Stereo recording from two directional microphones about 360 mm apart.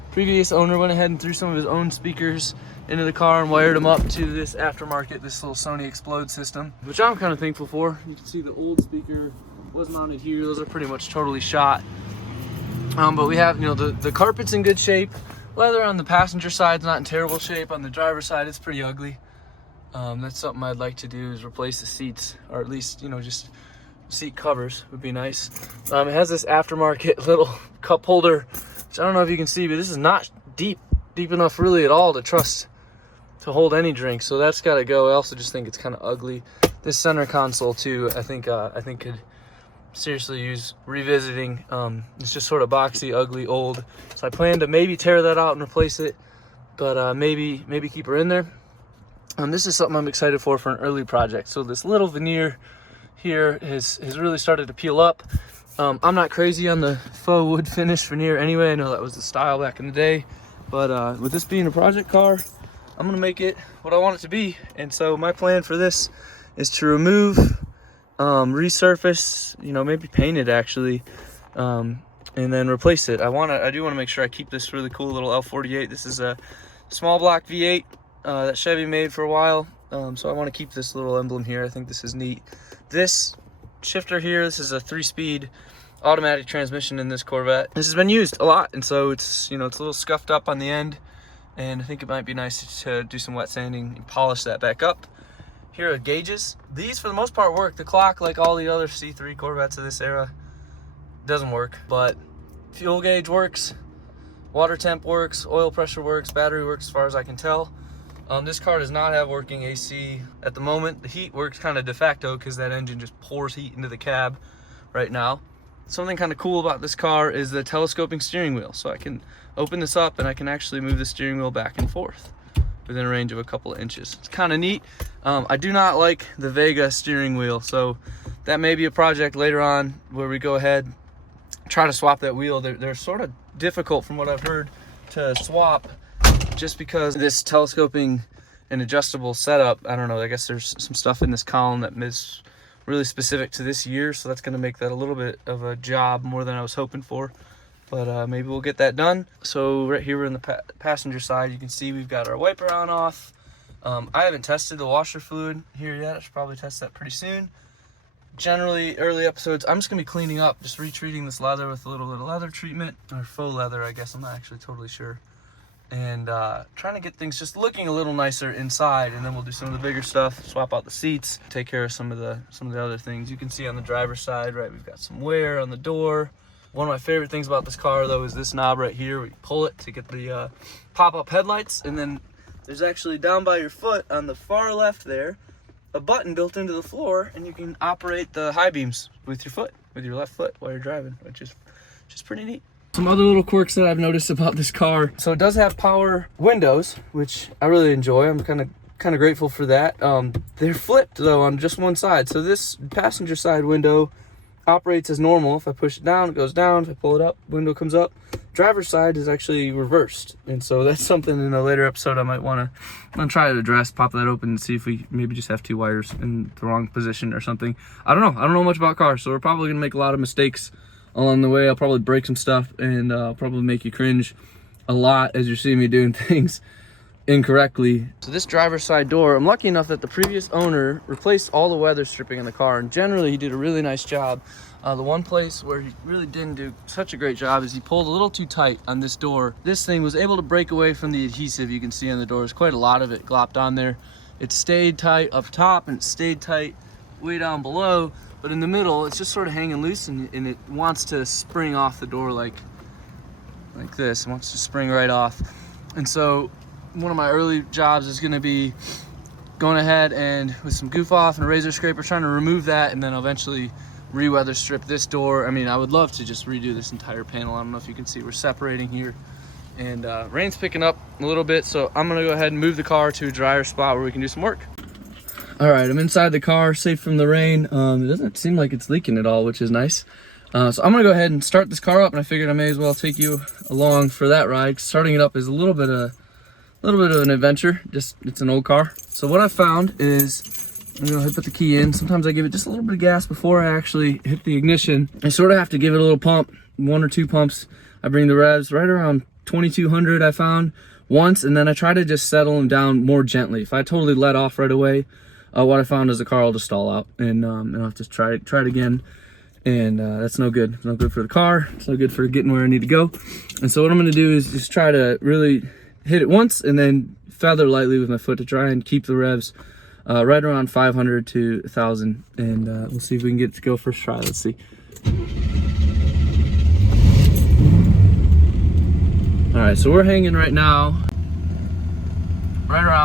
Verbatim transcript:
Previous owner went ahead and threw some of his own speakers into the car and wired them up to this aftermarket, this little Sony Explode system, which I'm kind of thankful for. You can see the old speaker was mounted here. Those are pretty much totally shot. Um, but we have, you know, the, the carpet's in good shape. Leather on the passenger side's not in terrible shape. On the driver's side, it's pretty ugly. Um, that's something I'd like to do, is replace the seats, or at least, you know, just seat covers would be nice. Um, it has this aftermarket little cup holder, which I don't know if you can see, but this is not deep, deep enough really at all to trust to hold any drink. So that's got to go. I also just think it's kind of ugly. This center console too, I think, uh, I think could seriously use revisiting. Um, it's just sort of boxy, ugly, old. So I plan to maybe tear that out and replace it, but uh, maybe maybe keep her in there. Um, this is something I'm excited for for an early project. So this little veneer here has, has really started to peel up. Um, I'm not crazy on the faux wood finish veneer anyway. I know that was the style back in the day, but uh, with this being a project car, I'm gonna make it what I want it to be. And so my plan for this is to remove, um, resurface, you know, maybe paint it actually, um, and then replace it. I wanna, I do wanna make sure I keep this really cool little L forty-eight. This is a small block V eight uh, that Chevy made for a while. Um, so I wanna keep this little emblem here. I think this is neat. This shifter here, this is a three-speed automatic transmission in this Corvette. This has been used a lot, and so it's, you know, it's a little scuffed up on the end, and I think it might be nice to do some wet sanding and polish that back up. Here are gauges. These for the most part work. The clock, like all the other C three Corvettes of this era, doesn't work, but fuel gauge works, water temp works, oil pressure works, battery works as far as I can tell. Um, this car does not have working A C at the moment. The heat works kind of de facto because that engine just pours heat into the cab right now. Something kind of cool about this car is the telescoping steering wheel. So I can open this up and I can actually move the steering wheel back and forth within a range of a couple of inches. It's kind of neat. Um, I do not like the Vega steering wheel, so that may be a project later on where we go ahead, try to swap that wheel. They're, they're sort of difficult from what I've heard to swap, just because this telescoping and adjustable setup, I don't know, I guess there's some stuff in this column that is really specific to this year, so that's going to make that a little bit of a job more than I was hoping for, but uh, maybe we'll get that done. So right here we're in the pa passenger side. You can see we've got our wiper on off. um, I haven't tested the washer fluid here yet. I should probably test that pretty soon. Generally, early episodes, I'm just going to be cleaning up, just retreating this leather with a little bit of leather treatment, or faux leather, I guess. I'm not actually totally sure. And uh, trying to get things just looking a little nicer inside, and then we'll do some of the bigger stuff, swap out the seats, take care of some of the some of the other things. You can see on the driver's side, right, we've got some wear on the door. One of my favorite things about this car, though, is this knob right here. We pull it to get the uh, pop-up headlights, and then there's actually down by your foot on the far left there, a button built into the floor, and you can operate the high beams with your foot, with your left foot while you're driving, which is just pretty neat. Some other little quirks that I've noticed about this car. So it does have power windows, which I really enjoy. I'm kind of kind of grateful for that. Um, they're flipped though on just one side. So this passenger side window operates as normal. If I push it down, it goes down. If I pull it up, window comes up. Driver's side is actually reversed, and so that's something in a later episode I might want to I'm gonna try to address. Pop that open and see if we maybe just have two wires in the wrong position or something. I don't know. I don't know much about cars, so we're probably gonna make a lot of mistakes along the way. I'll probably break some stuff, and uh, probably make you cringe a lot as you're seeing me doing things incorrectly. So this driver's side door, I'm lucky enough that the previous owner replaced all the weather stripping in the car, and generally he did a really nice job. Uh, the one place where he really didn't do such a great job is he pulled a little too tight on this door. This thing was able to break away from the adhesive you can see on the doors. Quite a lot of it glopped on there. It stayed tight up top, and it stayed tight way down below, but in the middle it's just sort of hanging loose, and, and it wants to spring off the door like like this. It wants to spring right off. And so one of my early jobs is going to be going ahead and with some goof off and a razor scraper trying to remove that, and then eventually re-weather strip this door. I mean, I would love to just redo this entire panel. I don't know if you can see we're separating here, and uh, rain's picking up a little bit, so I'm gonna go ahead and move the car to a drier spot where we can do some work. All right, I'm inside the car, safe from the rain. Um, it doesn't seem like it's leaking at all, which is nice. Uh, so I'm gonna go ahead and start this car up, and I figured I may as well take you along for that ride. Starting it up is a little bit of a little bit of an adventure. Just it's an old car. So what I found is, I'm gonna go ahead and put the key in. Sometimes I give it just a little bit of gas before I actually hit the ignition. I sort of have to give it a little pump, one or two pumps. I bring the revs right around twenty-two hundred I found once, and then I try to just settle them down more gently. If I totally let off right away, uh, what I found is the car will just stall out, and, um, and I'll have to try, try it again. And uh, that's no good. It's no good for the car. It's no good for getting where I need to go. And so what I'm gonna do is just try to really hit it once and then feather lightly with my foot to try and keep the revs uh, right around five hundred to one thousand, and uh, we'll see if we can get it to go first try. Let's see. All right, so we're hanging right now right around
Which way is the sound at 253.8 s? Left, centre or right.
Centre.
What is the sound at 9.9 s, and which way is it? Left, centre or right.
Speech, right.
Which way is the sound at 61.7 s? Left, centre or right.
Centre.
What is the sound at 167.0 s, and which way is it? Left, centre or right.
Speech, centre.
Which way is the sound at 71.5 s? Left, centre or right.
Centre.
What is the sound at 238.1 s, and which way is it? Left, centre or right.
Speech, centre.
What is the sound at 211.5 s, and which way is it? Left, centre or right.
Speech, centre.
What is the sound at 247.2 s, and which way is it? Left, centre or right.
Speech, centre.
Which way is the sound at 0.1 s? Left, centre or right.
Centre.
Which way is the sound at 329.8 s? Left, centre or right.
Centre.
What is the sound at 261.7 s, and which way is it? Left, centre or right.
Speech, centre.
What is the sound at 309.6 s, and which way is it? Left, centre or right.
Speech, centre.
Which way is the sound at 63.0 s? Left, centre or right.
Centre.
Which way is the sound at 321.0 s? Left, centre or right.
Centre.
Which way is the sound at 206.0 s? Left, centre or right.
Centre.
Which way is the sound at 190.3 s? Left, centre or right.
Centre.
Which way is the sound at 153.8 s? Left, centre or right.
Centre.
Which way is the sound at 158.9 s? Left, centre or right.
Centre.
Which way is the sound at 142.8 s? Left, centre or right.
Centre.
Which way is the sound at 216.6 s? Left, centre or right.
Centre.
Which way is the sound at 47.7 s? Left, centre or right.
Centre.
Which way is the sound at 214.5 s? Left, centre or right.
Centre.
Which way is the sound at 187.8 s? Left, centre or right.
Centre.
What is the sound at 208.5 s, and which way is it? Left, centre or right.
Speech, centre.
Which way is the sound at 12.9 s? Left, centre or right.
Centre.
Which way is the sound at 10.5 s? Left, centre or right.
Centre.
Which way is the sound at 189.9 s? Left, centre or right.
Centre.